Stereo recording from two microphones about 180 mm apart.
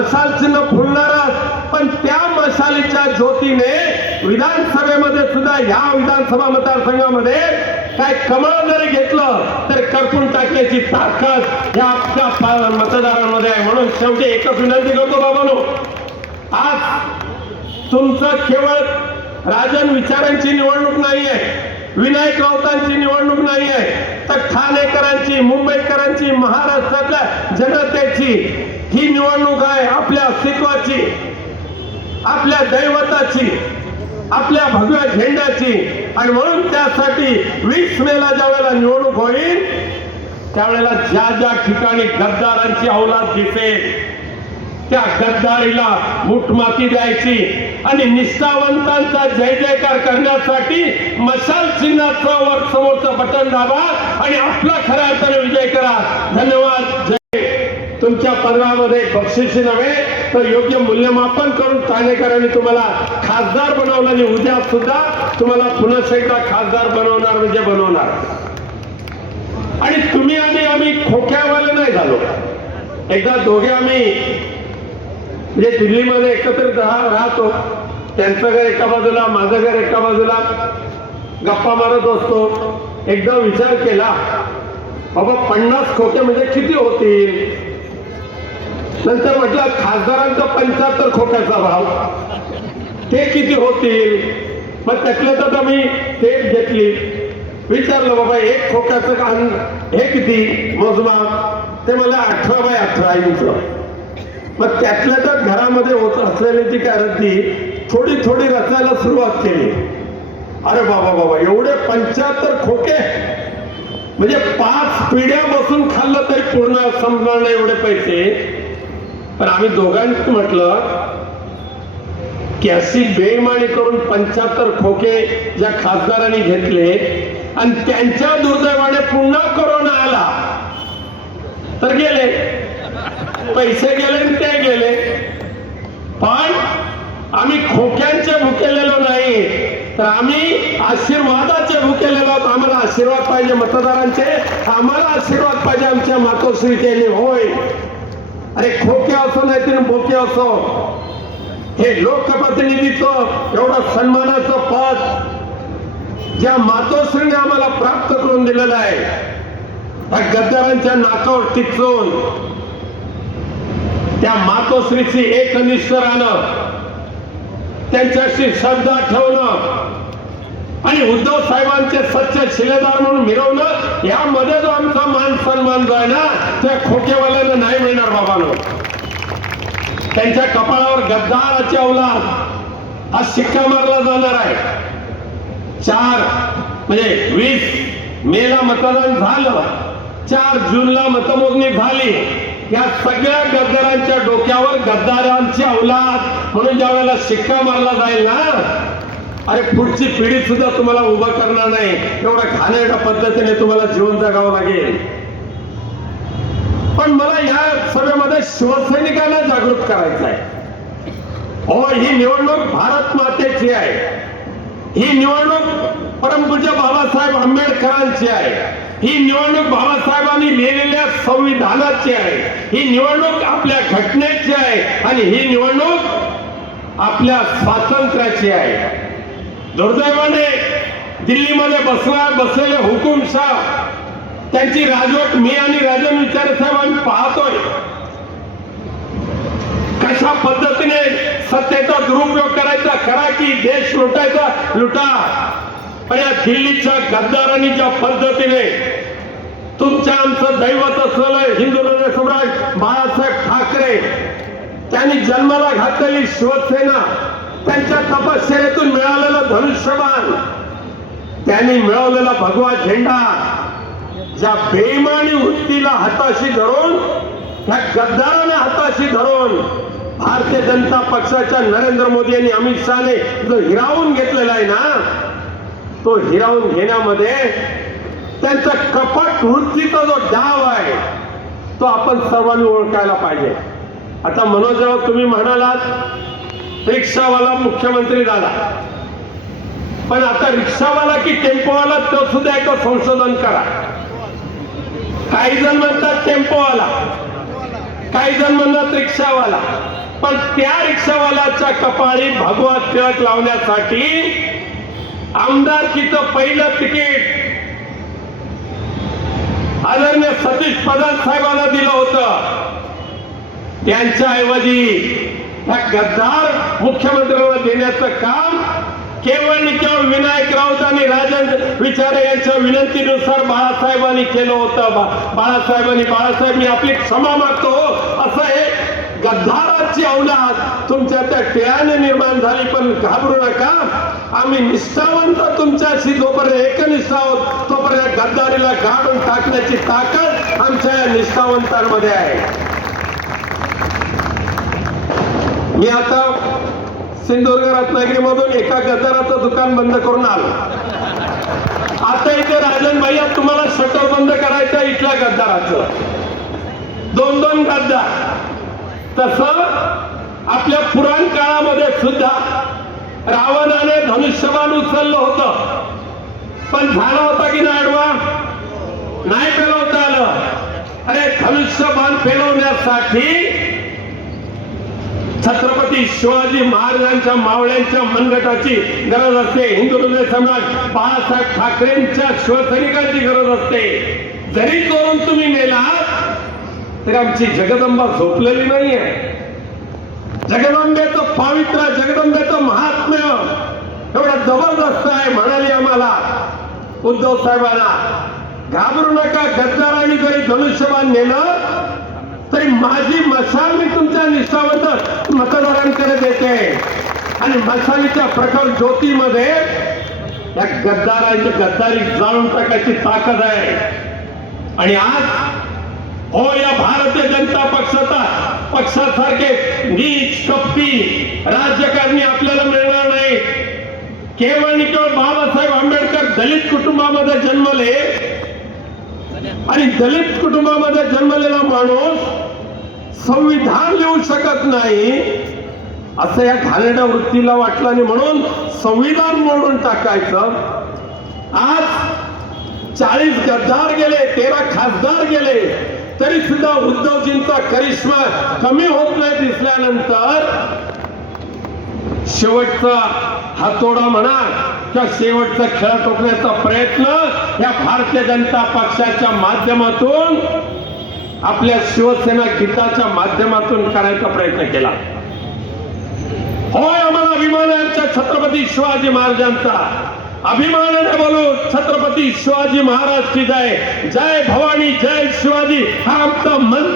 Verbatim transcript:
मशाल चिन्ह फुलणारच, पण त्या मशालीच्या ज्योतीने विधानसभेमध्ये सुद्धा ह्या विधानसभा मतदारसंघामध्ये काय कमळ जरी घेतलं तर करपून टाकण्याची ताकद या आपल्या मतदारांमध्ये आहे. म्हणून शेवटी एकच विनंती करतो बाबांनो, आज तुमचं केवळ राजन विचारांची निवडणूक नाहीये, विनायक राऊतांची निवडणूक नाहीये, तर ठाणेकरांची, मुंबईकरांची, महाराष्ट्रातल्या जनतेची ही निवडणूक आहे. आपल्या अस्तित्वाची, आपल्या दैवताची, आपल्या भगव्या झेंड्याची. आणि म्हणून त्यासाठी वीस मेला ज्या वेळेला निवडणूक होईल त्यावेळेला ज्या ज्या ठिकाणी गद्दारांची औलाद दिसेल त्या गद्दारीला मुठमाती द्यायची आणि निष्ठावंतांचा जय जयकार करण्यासाठी मशाल चिन्हाचं वर समोरचं बटन दाबा आणि आपला खऱ्या अर्थाने विजय करा. धन्यवाद. तुमच्या पदरामध्ये बक्षिसी नव्हे तर योग्य मूल्यमापन करून ठाणेकरांनी तुम्हाला खासदार बनवलं आणि उद्या सुद्धा तुम्हाला पुन्हा एकदा खासदार बनवणार म्हणजे बनवणार. आणि तुम्ही आणि आम्ही खोक्यावाले नाही झालो. एकदा दोघे आम्ही म्हणजे दिल्लीमध्ये एकत्रित राहतो, त्यांचं घर एका बाजूला, माझं घर एका बाजूला, गप्पा मारत असतो. एकदा विचार केला बाबा पन्नास खोके म्हणजे किती होतील. नंतर म्हटलं खासदारांचा पंच्याहत्तर खोक्याचा भाव ते किती होतील. मग त्यातलं तर मी टेप घेतली, विचारलं बाबा एक खोक्याचं हे किती मोजमाप, ते मला अठरा बाय अठरा इंच. मग त्यातल्या तर घरामध्ये होत असलेली ती काय रद्दी थोडी थोडी रचायला सुरुवात केली. अरे बाबा बाबा एवढे पंच्याहत्तर खोके म्हणजे पाच पिढ्या बसून खाल्लं तरी पूर्ण संपणार नाही एवढे पैसे. पण आम्ही दोघांनी म्हटलं की अशी बेईमानी करून पंच्याहत्तर खोके ज्या खासदारांनी घेतले आणि त्यांच्या दुर्दैवाने पुन्हा कोरोना आला तर गेले, पैसे गेले ते गेले. पण आम्ही खोक्यांचे भुकेलेलो नाही तर आम्ही आशीर्वादाचे भुकेलेलो आहोत. आम्हाला आशीर्वाद पाहिजे मतदारांचे, आम्हाला आशीर्वाद पाहिजे आमच्या मातोश्रीचे. होय अरे खोके असो नाही तर बोके असो, हे लोकप्रतिनिधीचं एवढं सन्मानाचं पद ज्या मातोश्रीने आम्हाला प्राप्त करून दिलेलं आहे, गद्दारांच्या नाकावर टिचून त्या मातोश्रीची एकनिष्ठ राहणं, त्यांच्याशी श्रद्धा ठेवणं आणि उद्धव साहेबांचे सच्चे शिलेदार म्हणून मिरवणं, यामध्ये जो आमचा मान सन्मान जो आहे ना त्या खोकेवाल्याला नाही मिळणार बाबांनो. त्यांच्या कपाळावर गद्दाराची औलाद हा शिक्का मारला जाणार आहे. चार म्हणजे वीस मेला मतदान झालं, चार जूनला मतमोजणी झाली. या सगळ्या गद्दारांच्या डोक्यावर गद्दारांची औलाद म्हणून ज्या वेळेला शिक्का मारला जाईल ना, अरे पुढची पिढी सुद्धा तुम्हाला उभं करणार नाही. एवढ्या घाणेरड्या पद्धतीने तुम्हाला जीवन जगावं लागेल. पण मला या सभेमध्ये शिवसैनिकांना जागृत करायचं आहे. हो ही निवडणूक भारत मातेची आहे, ही निवडणूक परमपूज्य बाबासाहेब आंबेडकरांची आहे, ही निवडणूक बाबासाहेबांनी लिहिलेल्या संविधानाची आहे, ही निवडणूक आपल्या घटनेची आहे आणि ही निवडणूक आपल्या स्वातंत्र्याची आहे. दुर्दैवाने दिल्लीमध्ये बसला बसलेले हुकुमशाह त्यांची राजवट मी आणि राजन विचारे साहेब आम्ही पाहतोय. कशा पद्धतीने सत्तेचा दुरुपयोग करायचा करा की देश लुटायचा लुटा, पण या दिल्लीच्या गद्दारांनी ज्या पद्धतीने तुमच्या आमचं दैवत असलेलं हिंदू हृदय सम्राट बाळासाहेब ठाकरे त्यांनी जन्माला घातलेली शिवसेना, त्यांच्या तपश्चर्येतून मिळालेलं धनुष्यबाण, त्यांनी मिळवलेला भगवा झेंडा, ज्या बेईमानी वृत्तीला हाताशी धरून, त्या गद्दारांना हाताशी धरून भारतीय जनता पक्षाच्या नरेंद्र मोदी यांनी अमित शहाने जो हिरावून घेतलेला आहे ना, तो हिरावून घेण्यामध्ये त्यांचा कपट वृत्तीचा जो डाव आहे तो आपण सर्वांनी ओळखायला पाहिजे. आता मनोजराव तुम्ही म्हणालात रिक्षावाला मुख्यमंत्री झाला, पण आता रिक्षावाला की टेम्पोवाला तो सुद्धा एक संशोधन करा. काही जण म्हणतात टेम्पोवाला, काही जण म्हणतात रिक्षावाला, पण त्या रिक्षावाल्याच्या कपाळी भगवा तिलक लावण्यासाठी आमदारकीचं पहिलं तिकीट आदरणीय सतीश प्रधान साहेबांना दिलं होतं. त्यांच्या ऐवजी त्या गद्दार मुख्यमंत्र्यांना देण्याचं काम केवळ आणि केवळ विनायक राऊत आणि राजन विचारे यांच्या विनंतीनुसार बाळासाहेबांनी केलं होतं. बाळासाहेबांनी बाळासाहेब मी आपली क्षमा मागतो, असं हे गद्दाराची औलाद तुमच्या त्या टिळ्याने निर्माण झाली, पण घाबरू नका, आम्ही निष्ठावंत तुमच्याशी जोपर्यंत एकनिष्ठ आहोत तोपर्यंत गद्दारीला गाडून टाकण्याची ताकद आमच्या या निष्ठावंतांमध्ये आहे. मी आता सिंधुदुर्ग रत्नागिरीमधून एका गद्दाराचं दुकान बंद करून आलो. आता इथे राजन भैया तुम्हाला शटर बंद करायचं इथल्या गद्दाराचं, दोन दोन गद्दार. तसं आपल्या पुराण काळामध्ये सुद्धा रावणाने धनुष्यबाण उचललं होतं, पण झाला होता की नाही आडवा, नाही पेलवता आलं. अरे धनुष्यबाण पेलवण्यासाठी छत्रपती शिवाजी महाराजांच्या मावळ्यांच्या मनगटाची गरज असते, हिंदू हृदय सम्राट बाळासाहेब ठाकरेंच्या शिवसैनिकांची गरज असते. जरी चोरून तुम्ही नेलात तरी आमची जगदंबा झोपलेली नाहीये. जगदंबेचं पावित्र्य, जगदंबेचं महात्म्य एवढं जबरदस्त आहे. म्हणाली आम्हाला उद्धव साहेबांना, घाबरू नका, गद्दारांनी जरी धनुष्यबाण नेलं तरी माझी मशाल मी तुमच्या निष्ठावंत मतदारांकडे देते. आणि मशालीच्या प्रखर ज्योतीमध्ये या गद्दारांची गद्दारी जाळून टाकायची ताकद आहे. आणि आज हो या भारतीय जनता पक्षाचा पक्षासारखे नीच कपटी राजकारणी आपल्याला मिळणार नाही. केवळ आणि केवळ बाबासाहेब आंबेडकर दलित कुटुंबामध्ये जन्मले आणि दलित कुटुंबामध्ये जन्मलेला माणूस संविधान लिहू शकत नाही असं या घाणेरड्या वृत्तीला वाटलं आणि म्हणून संविधान मोडून टाकायचं. आज चाळीस गद्दार गेले, तेरा खासदार गेले, तरी सुद्धा उद्धवजींचा करिश्मा कमी होत नाही दिसल्यानंतर शेवटचा हातोडा म्हणा किंवा शेवटचा खेळ टोकण्याचा प्रयत्न या भारतीय जनता पक्षाच्या माध्यमातून आपल्या शिवसेना गीताच्या माध्यमातून करायचा प्रयत्न केला. होय आम्हाला अभिमान आहे आमच्या छत्रपती शिवाजी महाराजांचा, अभिमानाने बोलू छत्रपती शिवाजी महाराज की जय, जय भवानी, जय शिवाजी हा आमचा मंत्र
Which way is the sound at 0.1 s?
20° left (ahead or behind).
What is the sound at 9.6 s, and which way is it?
A man's voice, 35° left (ahead or behind).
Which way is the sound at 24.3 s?
20° left (ahead or behind).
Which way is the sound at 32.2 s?
20° left (ahead or behind).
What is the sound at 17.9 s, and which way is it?
A man's voice, 40° left (ahead or behind).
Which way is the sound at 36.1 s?
20° left (ahead or behind).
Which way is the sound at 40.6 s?
25° left (ahead or behind).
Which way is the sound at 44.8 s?
35° left (ahead or behind).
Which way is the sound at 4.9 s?
20° left (ahead or behind).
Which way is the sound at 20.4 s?
20° left (ahead or behind).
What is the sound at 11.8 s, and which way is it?
A man's voice, 40° left (ahead or behind).